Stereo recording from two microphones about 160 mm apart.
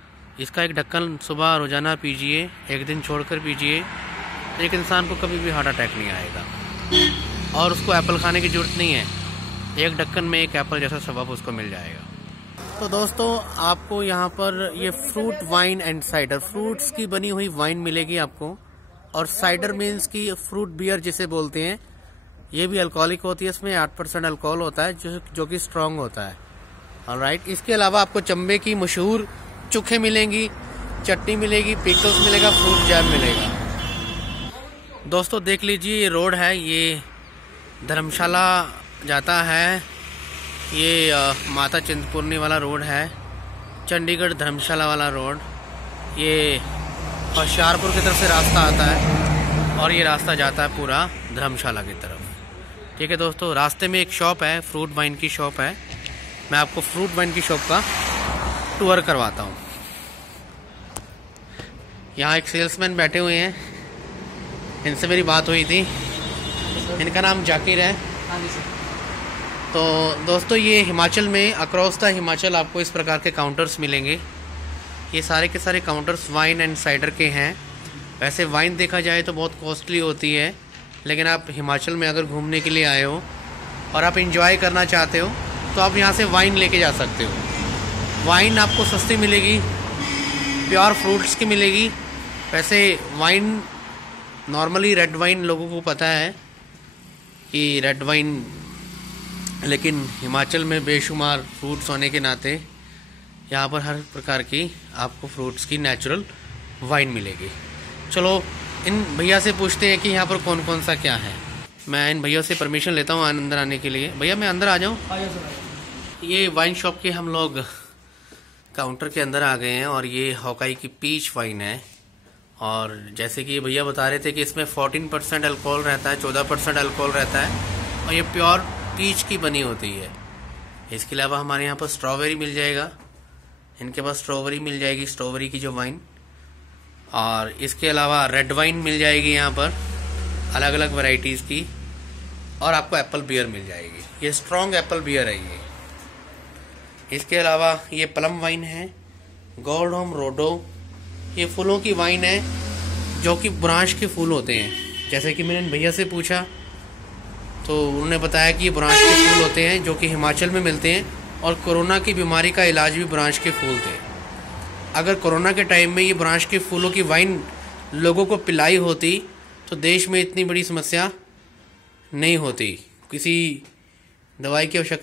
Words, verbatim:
इसका एक ढक्कन सुबह रोज़ाना पीजिए, एक दिन छोड़कर पीजिए, तो एक इंसान को कभी भी हार्ट अटैक नहीं आएगा। और उसको एप्पल खाने की ज़रूरत नहीं है, एक ढक्कन में एक एप्पल जैसा सबब उसको मिल जाएगा। तो दोस्तों आपको यहाँ पर ये fruit wine and cider, fruits की बनी हुई वाइन मिलेगी आपको, और साइडर मीन्स की फ्रूट बियर जिसे बोलते हैं। ये भी अल्कोहलिक होती है, इसमें आठ परसेंट अल्कोहल होता है जो जो कि स्ट्रांग होता है। ऑलराइट, इसके अलावा आपको चंबे की मशहूर चुखे मिलेंगी, चटनी मिलेगी, पिकल्स मिलेगा, फ्रूट जैम मिलेगा। दोस्तों देख लीजिए ये रोड है, ये धर्मशाला जाता है, ये आ, माता चिंतपूर्णी वाला रोड है, चंडीगढ़ धर्मशाला वाला रोड। ये होशियारपुर की तरफ से रास्ता आता है और ये रास्ता जाता है पूरा धर्मशाला की तरफ। ठीक है दोस्तों, रास्ते में एक शॉप है, फ्रूट वाइन की शॉप है। मैं आपको फ्रूट वाइन की शॉप का टूर करवाता हूँ। यहाँ एक सेल्समैन बैठे हुए हैं, इनसे मेरी बात हुई थी, इनका नाम जाकिर है। तो दोस्तों ये हिमाचल में अक्रॉस द हिमाचल आपको इस प्रकार के काउंटर्स मिलेंगे। ये सारे के सारे काउंटर्स वाइन एंड साइडर के हैं। वैसे वाइन देखा जाए तो बहुत कॉस्टली होती है, लेकिन आप हिमाचल में अगर घूमने के लिए आए हो और आप इंजॉय करना चाहते हो तो आप यहाँ से वाइन लेके जा सकते हो। वाइन आपको सस्ती मिलेगी, प्योर फ्रूट्स की मिलेगी। वैसे वाइन नॉर्मली रेड वाइन लोगों को पता है कि रेड वाइन, लेकिन हिमाचल में बेशुमार फ्रूट्स होने के नाते यहाँ पर हर प्रकार की आपको फ्रूट्स की नेचुरल वाइन मिलेगी। चलो इन भैया से पूछते हैं कि यहाँ पर कौन कौन सा क्या है। मैं इन भैया से परमिशन लेता हूँ अंदर आने के लिए। भैया मैं अंदर आ जाऊँ? ये वाइन शॉप के हम लोग काउंटर के अंदर आ गए हैं और ये हॉकाई की पीच वाइन है। और जैसे कि भैया बता रहे थे कि इसमें चौदह परसेंट अल्कोहल रहता है, चौदह परसेंट अल्कोहल रहता है और ये प्योर पीच की बनी होती है। इसके अलावा हमारे यहाँ पर स्ट्रॉबेरी मिल जाएगा, इनके पास स्ट्रॉबेरी मिल जाएगी, स्ट्रॉबेरी की जो वाइन। और इसके अलावा रेड वाइन मिल जाएगी यहाँ पर अलग अलग वैरायटीज़ की, और आपको एप्पल बियर मिल जाएगी। ये स्ट्रॉन्ग एप्पल बियर है ये। इसके अलावा ये प्लम वाइन है, गोल्ड होम रोडो, ये फूलों की वाइन है जो कि ब्रांच के फूल होते हैं। जैसे कि मैंने भैया से पूछा तो उन्होंने बताया कि ये ब्रांच के फूल होते हैं जो कि हिमाचल में मिलते हैं, और कोरोना की बीमारी का इलाज भी ब्रांच के फूल थे। अगर कोरोना के टाइम में ये ब्रांच के फूलों की वाइन लोगों को पिलाई होती तो देश में इतनी बड़ी समस्या नहीं होती, किसी दवाई की आवश्यकता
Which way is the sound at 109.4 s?
5° right (ahead or behind).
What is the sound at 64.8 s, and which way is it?
Speech, 5° right (ahead or behind).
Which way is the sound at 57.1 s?
10° left (ahead or behind).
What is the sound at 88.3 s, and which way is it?
A man's voice, 10° right (ahead or behind).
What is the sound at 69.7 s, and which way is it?
Speech, 20° right (ahead or behind).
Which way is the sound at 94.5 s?
15° right (ahead or behind).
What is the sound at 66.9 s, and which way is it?
Speech, 20° right (ahead or behind).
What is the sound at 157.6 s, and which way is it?
Speech, centre (ahead or behind).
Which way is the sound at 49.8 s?
10° right (ahead or behind).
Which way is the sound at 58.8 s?
5° right (ahead or behind).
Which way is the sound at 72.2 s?
30° right (ahead or behind).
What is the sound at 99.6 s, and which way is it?
A man's voice, 10° right (ahead or behind).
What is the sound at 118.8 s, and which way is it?
Speech, centre (ahead or behind).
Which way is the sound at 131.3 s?
Centre (ahead or behind).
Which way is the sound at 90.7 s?
10° right (ahead or behind).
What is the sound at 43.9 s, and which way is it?
Speech, centre (ahead or behind).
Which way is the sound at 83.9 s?
15° right (ahead or behind).